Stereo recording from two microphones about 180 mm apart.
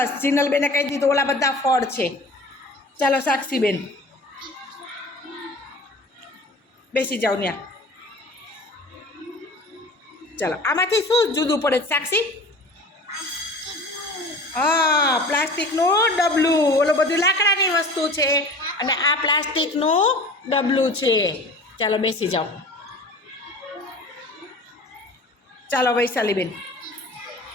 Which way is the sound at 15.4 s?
15° left (ahead or behind).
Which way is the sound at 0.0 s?
15° left (ahead or behind).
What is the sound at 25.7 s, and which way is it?
A man's voice, 10° left (ahead or behind).